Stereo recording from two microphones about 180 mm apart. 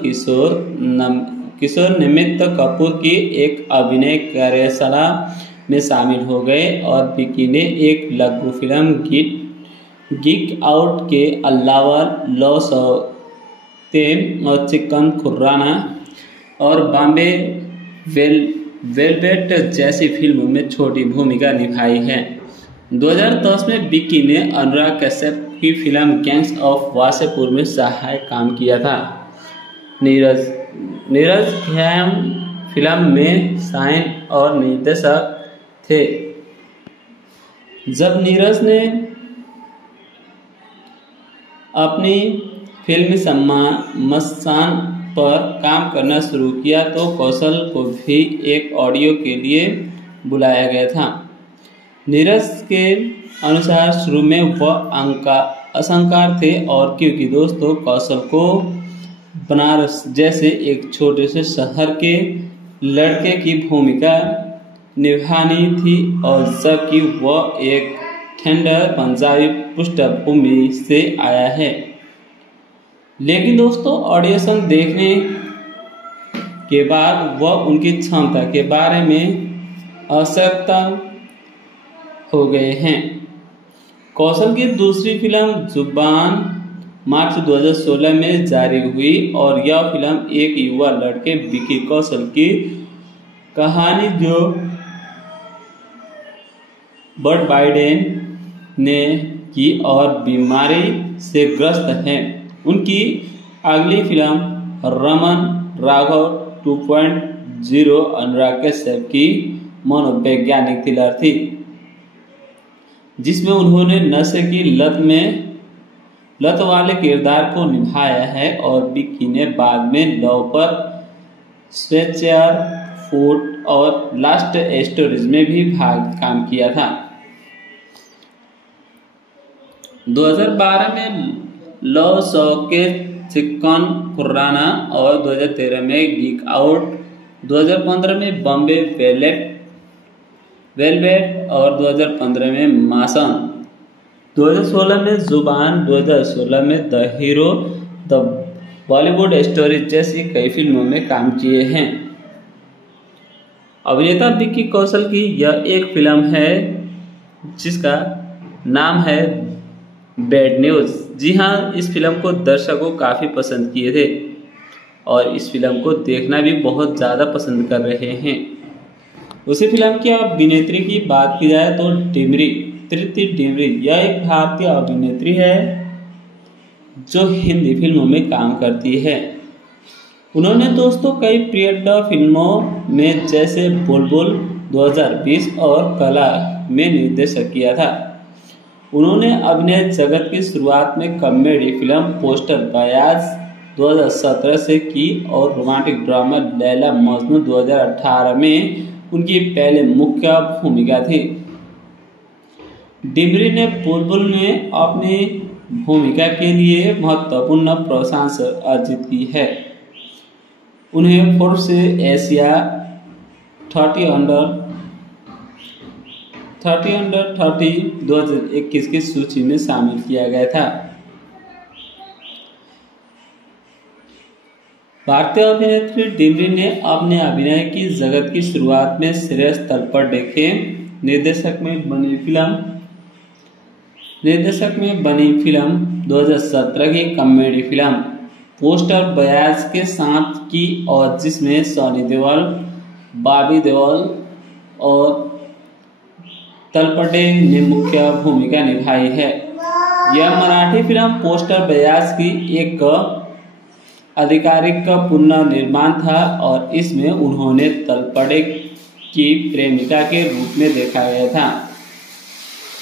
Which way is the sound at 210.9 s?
40° right (ahead or behind).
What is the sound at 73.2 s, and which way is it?
A man's voice, 40° right (ahead or behind).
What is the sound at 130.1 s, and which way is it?
Speech, 50° right (ahead or behind).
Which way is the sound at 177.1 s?
40° right (ahead or behind).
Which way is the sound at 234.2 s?
45° right (ahead or behind).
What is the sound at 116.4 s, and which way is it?
Speech, 40° right (ahead or behind).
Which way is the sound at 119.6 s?
40° right (ahead or behind).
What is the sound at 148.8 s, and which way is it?
A man's voice, 45° left (ahead or behind).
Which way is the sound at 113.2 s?
40° right (ahead or behind).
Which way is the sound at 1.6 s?
45° right (ahead or behind).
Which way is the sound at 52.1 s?
45° right (ahead or behind).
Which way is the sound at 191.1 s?
40° right (ahead or behind).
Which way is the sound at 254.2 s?
45° right (ahead or behind).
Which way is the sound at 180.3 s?
40° right (ahead or behind).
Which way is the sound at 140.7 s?
45° right (ahead or behind).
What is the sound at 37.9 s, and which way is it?
A man's voice, 45° right (ahead or behind).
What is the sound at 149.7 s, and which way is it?
A man's voice, 10° right (ahead or behind).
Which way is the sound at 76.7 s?
45° right (ahead or behind).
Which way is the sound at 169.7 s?
30° right (ahead or behind).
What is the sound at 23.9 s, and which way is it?
A man's voice, 45° right (ahead or behind).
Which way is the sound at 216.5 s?
45° right (ahead or behind).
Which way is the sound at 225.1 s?
50° right (ahead or behind).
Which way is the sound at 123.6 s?
40° right (ahead or behind).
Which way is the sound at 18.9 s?
60° right (ahead or behind).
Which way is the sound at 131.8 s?
50° right (ahead or behind).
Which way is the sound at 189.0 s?
40° right (ahead or behind).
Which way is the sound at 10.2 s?
45° right (ahead or behind).